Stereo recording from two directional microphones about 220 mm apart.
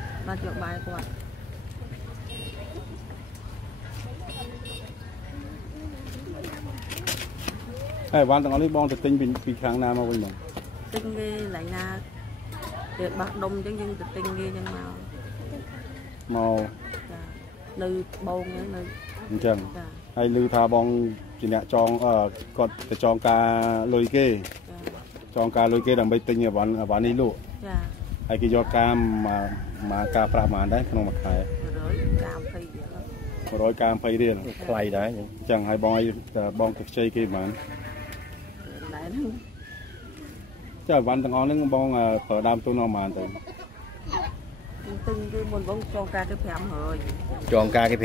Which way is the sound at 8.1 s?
25° left (ahead or behind).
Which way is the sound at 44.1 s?
50° right (ahead or behind).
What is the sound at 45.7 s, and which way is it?
Speech, 5° right (ahead or behind).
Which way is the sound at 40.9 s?
30° left (ahead or behind).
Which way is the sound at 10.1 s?
30° right (ahead or behind).